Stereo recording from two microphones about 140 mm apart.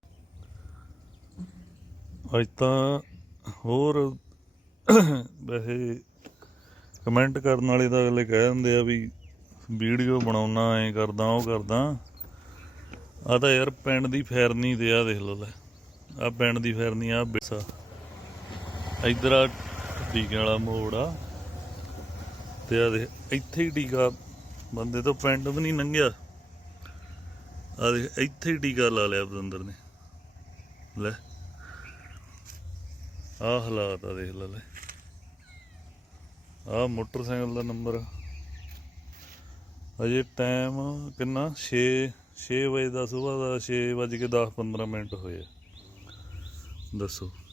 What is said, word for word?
ਅੱਜ ਤਾਂ ਹੋਰ ਵੈਸੇ ਕਮੈਂਟ ਕਰਨ ਵਾਲੇ ਤਾਂ ਅਗਲੇ ਕਹਿ ਦਿੰਦੇ ਆ ਵੀ ਵੀਡੀਓ ਬਣਾਉਣਾ ਐਂ ਕਰਦਾ ਉਹ ਕਰਦਾ। ਆ ਤਾਂ ਯਾਰ ਪਿੰਡ ਦੀ ਫੈਰਨੀ ਤੇ ਆ ਦੇਖ ਲਓ ਲੈ, ਆ ਪਿੰਡ ਦੀ ਫੈਰਨੀ ਆ ਬਿਸਾ ਇੱਧਰ ਆ ਟੀਕੇ ਵਾਲਾ ਮੋੜ ਆ ਤੇ ਆ ਦੇਖ ਇੱਥੇ ਹੀ ਟੀਕਾ ਬੰਦੇ ਤੋਂ ਪਿੰਡ ਵੀ ਨਹੀਂ ਲੰਘਿਆ। ਆ ਦੇਖ ਇੱਥੇ ਹੀ ਟੀਕਾ ਲਾ ਲਿਆ ਬਦੰਦਰ ਨੇ ਲੈ, ਆਹ ਹਾਲਾਤ ਆ ਦੇਖ ਲੈ। ਆਹ ਮੋਟਰਸਾਈਕਲ ਦਾ ਨੰਬਰ ਅਜੇ ਟਾਈਮ ਕਿੰਨਾ ਛੇ ਛੇ ਵਜੇ ਦਾ ਸੁਬਾਹ ਦਾ ਛੇ ਵੱਜ ਕੇ ਦਸ ਪੰਦਰਾਂ ਮਿੰਟ ਹੋਏ। ਦੱਸੋ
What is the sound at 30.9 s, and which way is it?
Speech, 10° left (ahead or behind).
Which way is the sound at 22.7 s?
Centre (ahead or behind).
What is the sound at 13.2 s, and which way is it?
Speech, 5° left (ahead or behind).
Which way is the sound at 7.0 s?
10° left (ahead or behind).